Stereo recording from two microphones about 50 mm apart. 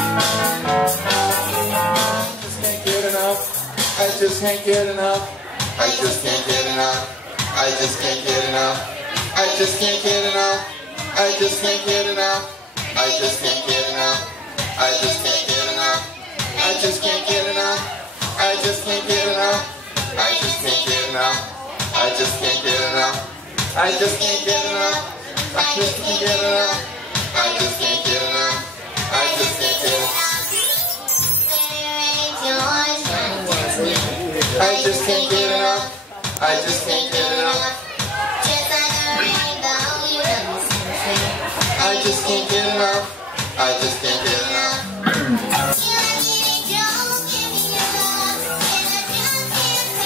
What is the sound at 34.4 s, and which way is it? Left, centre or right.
Music, centre.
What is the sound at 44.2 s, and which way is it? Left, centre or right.
Music, centre.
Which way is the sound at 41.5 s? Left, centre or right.
Left.